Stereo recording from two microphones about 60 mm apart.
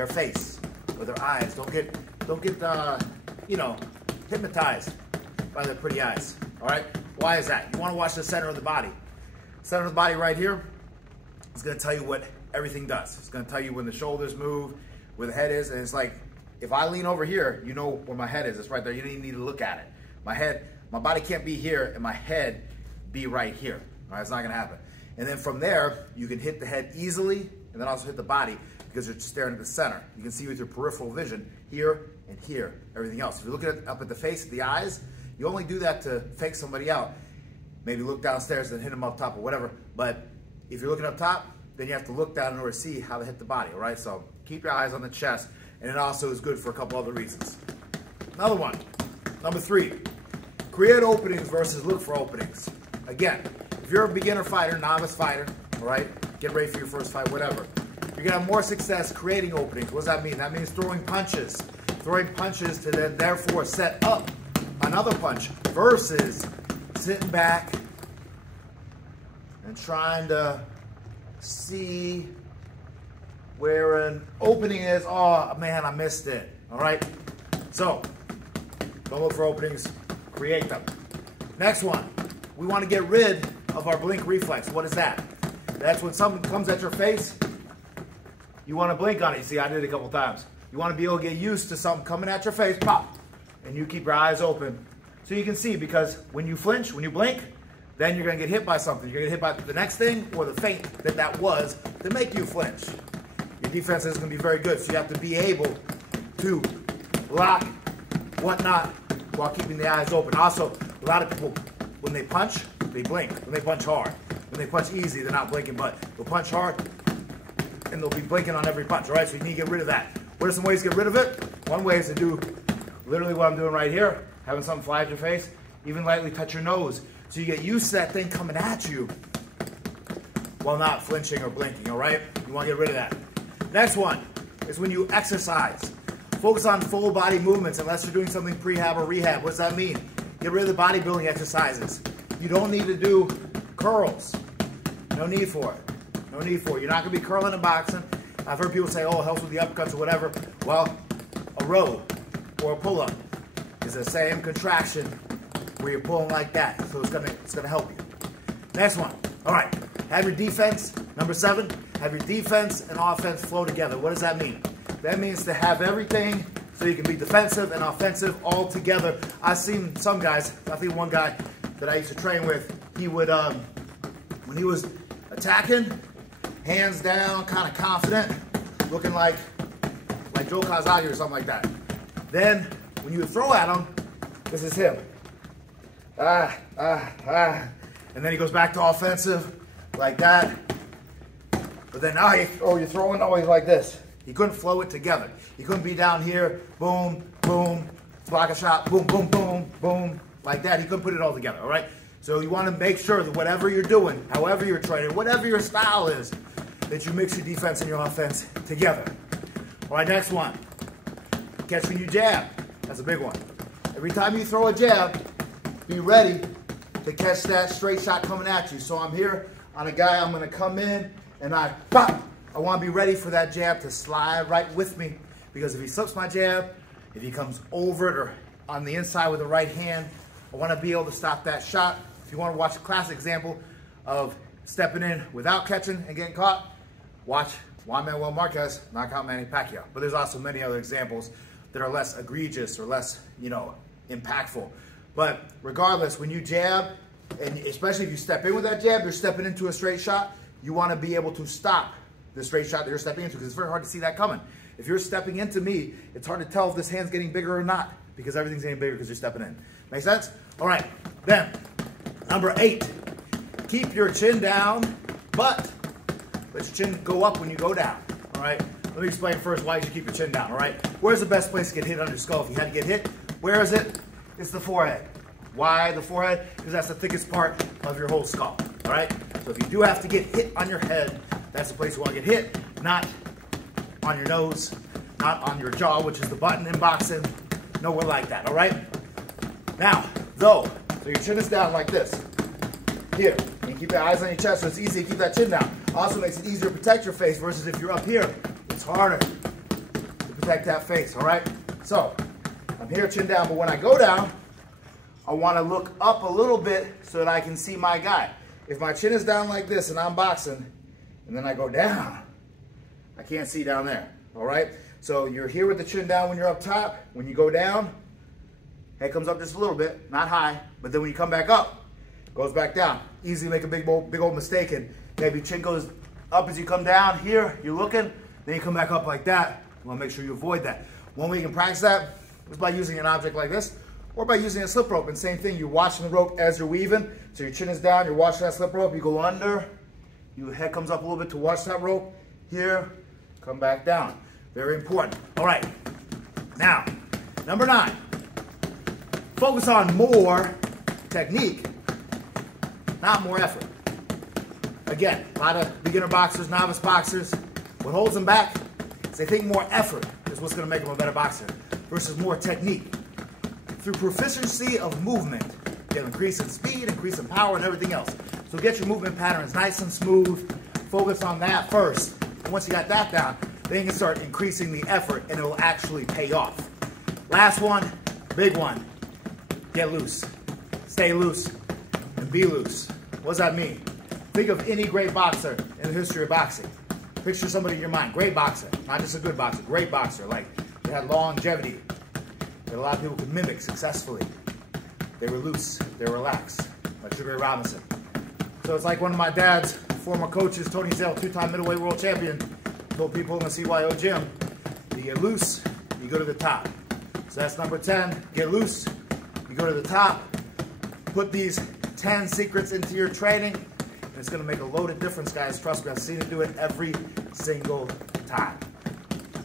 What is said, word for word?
their face or their eyes. Don't get, don't get, uh, you know, hypnotized by their pretty eyes. All right? Why is that? You want to watch the center of the body. Center of the body right here is going to tell you what everything does. It's going to tell you when the shoulders move, where the head is, and it's like, if I lean over here, you know where my head is. It's right there. You don't even need to look at it. My head, my body can't be here and my head be right here. All right? It's not going to happen. And then from there, you can hit the head easily and then also hit the body because you're staring at the center. You can see with your peripheral vision here and here, everything else. If you're looking at, up at the face, the eyes, you only do that to fake somebody out. Maybe look downstairs and hit them up top or whatever. But if you're looking up top, then you have to look down in order to see how they hit the body, all right? So keep your eyes on the chest. And it also is good for a couple other reasons. Another one, number three, create openings versus look for openings. Again, if you're a beginner fighter, novice fighter, all right, get ready for your first fight, whatever, you're gonna have more success creating openings. What does that mean? That means throwing punches. Throwing punches to then therefore set up another punch versus sitting back and trying to see where an opening is. Oh man, I missed it. All right, so don't look for openings, create them. Next one, we want to get rid of our blink reflex. What is that? That's when something comes at your face, you want to blink on it. You see, I did it a couple times. You want to be able to get used to something coming at your face, pop, and you keep your eyes open so you can see, because when you flinch, when you blink, then you're going to get hit by something. You're going to get hit by the next thing or the feint that that was to make you flinch. Your defense is going to be very good, so you have to be able to block whatnot while keeping the eyes open. Also, a lot of people, when they punch, they blink. When they punch hard. When they punch easy, they're not blinking, but they'll punch hard and they'll be blinking on every punch, all right? So you need to get rid of that. What are some ways to get rid of it? One way is to do literally what I'm doing right here, having something fly at your face, even lightly touch your nose. So you get used to that thing coming at you while not flinching or blinking, all right? You want to get rid of that. Next one is when you exercise. Focus on full body movements unless you're doing something prehab or rehab. What does that mean? Get rid of the bodybuilding exercises. You don't need to do curls. No need for it. No need for it. You're not going to be curling in boxing. I've heard people say, oh, it helps with the uppercuts or whatever. Well, a row or a pull-up is the same contraction where you're pulling like that. So it's going to, it's going to help you. Next one. All right. Have your defense, number seven, have your defense and offense flow together. What does that mean? That means to have everything so you can be defensive and offensive all together. I've seen some guys, I think one guy that I used to train with, he would, um, when he was attacking, hands down, kind of confident, looking like, like Joe Kazagi or something like that. Then, when you would throw at him, this is him. Ah, ah, ah. And then he goes back to offensive, like that. But then now, you, oh, you're throwing always like this. He couldn't flow it together. He couldn't be down here, boom, boom, block a shot, boom, boom, boom, boom, like that. He couldn't put it all together, all right? So you want to make sure that whatever you're doing, however you're training, whatever your style is, that you mix your defense and your offense together. All right, next one. Catch when you jab. That's a big one. Every time you throw a jab, be ready to catch that straight shot coming at you. So I'm here on a guy, I'm going to come in and I pop. I want to be ready for that jab to slide right with me, because if he slips my jab, If he comes over it or on the inside with the right hand, I want to be able to stop that shot. If you want to watch a classic example of stepping in without catching and getting caught, watch Juan Manuel Marquez knock out Manny Pacquiao. But there's also many other examples that are less egregious or less, you know, impactful. But regardless, when you jab, and especially if you step in with that jab, you're stepping into a straight shot, you want to be able to stop the straight shot that you're stepping into, because it's very hard to see that coming. If you're stepping into me, it's hard to tell if this hand's getting bigger or not, because everything's getting bigger because you're stepping in. Make sense? All right, then, number eight, keep your chin down, but let your chin go up when you go down, all right? Let me explain first why you should keep your chin down, all right? Where's the best place to get hit under your skull if you had to get hit? Where is it? It's the forehead. Why the forehead? Because that's the thickest part of your whole skull, all right? So if you do have to get hit on your head, that's the place you want to get hit, not on your nose, not on your jaw, which is the button in boxing, nowhere like that, all right? Now, though, so your chin is down like this, here, and keep your eyes on your chest so it's easy to keep that chin down. Also makes it easier to protect your face versus if you're up here, it's harder to protect that face, all right? So, I'm here chin down, but when I go down, I want to look up a little bit so that I can see my guy. If my chin is down like this and I'm boxing, and then I go down, I can't see down there, all right? So you're here with the chin down when you're up top. When you go down, head comes up just a little bit, not high, but then when you come back up, it goes back down. Easy to make a big old, big old mistake, and maybe chin goes up as you come down here, you're looking, then you come back up like that. You wanna make sure you avoid that. One way you can practice that is by using an object like this, or by using a slip rope. And same thing, you're watching the rope as you're weaving, so your chin is down, you're watching that slip rope, you go under, your head comes up a little bit to watch that rope, here, come back down. Very important. All right, now, number nine, focus on more technique, not more effort. Again, a lot of beginner boxers, novice boxers, what holds them back is they think more effort is what's gonna make them a better boxer versus more technique. Through proficiency of movement, you'll increase in speed, increase in power, and everything else. So get your movement patterns nice and smooth. Focus on that first. And once you got that down, then you can start increasing the effort, and it will actually pay off. Last one, big one. Get loose. Stay loose and be loose. What does that mean? Think of any great boxer in the history of boxing. Picture somebody in your mind. Great boxer. Not just a good boxer. Great boxer. Like, they had longevity that a lot of people could mimic successfully. They were loose. They were relaxed. Like Sugar Ray Robinson. So it's like one of my dad's former coaches, Tony Zell, two-time middleweight world champion, told people in the C Y O gym, you get loose, you go to the top. So that's number ten, get loose, you go to the top. Put these ten secrets into your training, and it's gonna make a load of difference, guys. Trust me, I've seen it do it every single time.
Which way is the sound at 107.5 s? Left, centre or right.
Centre.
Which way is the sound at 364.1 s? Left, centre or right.
Left.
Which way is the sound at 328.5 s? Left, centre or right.
Left.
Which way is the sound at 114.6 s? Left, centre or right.
Left.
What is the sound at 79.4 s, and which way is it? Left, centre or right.
Speech, left.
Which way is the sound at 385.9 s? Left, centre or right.
Left.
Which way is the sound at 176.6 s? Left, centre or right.
Left.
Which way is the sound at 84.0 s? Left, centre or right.
Left.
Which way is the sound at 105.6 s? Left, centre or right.
Centre.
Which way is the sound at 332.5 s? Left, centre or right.
Left.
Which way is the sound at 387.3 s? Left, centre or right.
Left.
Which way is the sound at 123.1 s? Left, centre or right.
Left.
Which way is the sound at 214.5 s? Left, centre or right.
Left.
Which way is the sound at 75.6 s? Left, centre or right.
Left.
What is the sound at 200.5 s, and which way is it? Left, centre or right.
Speech, left.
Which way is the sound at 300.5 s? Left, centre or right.
Left.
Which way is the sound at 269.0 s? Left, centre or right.
Left.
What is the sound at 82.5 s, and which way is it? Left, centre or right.
Speech, left.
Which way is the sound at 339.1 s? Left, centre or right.
Left.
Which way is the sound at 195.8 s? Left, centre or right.
Left.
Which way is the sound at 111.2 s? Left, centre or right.
Centre.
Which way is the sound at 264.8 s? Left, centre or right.
Centre.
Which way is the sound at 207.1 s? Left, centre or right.
Left.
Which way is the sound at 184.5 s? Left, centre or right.
Left.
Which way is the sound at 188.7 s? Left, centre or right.
Left.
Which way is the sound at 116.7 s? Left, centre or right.
Centre.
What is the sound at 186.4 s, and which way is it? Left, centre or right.
A man's voice, centre.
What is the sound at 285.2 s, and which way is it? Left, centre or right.
Speech, left.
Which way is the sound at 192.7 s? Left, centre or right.
Centre.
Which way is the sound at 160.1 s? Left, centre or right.
Left.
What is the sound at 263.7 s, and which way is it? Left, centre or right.
A man's voice, left.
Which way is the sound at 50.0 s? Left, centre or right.
Centre.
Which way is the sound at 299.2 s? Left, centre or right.
Left.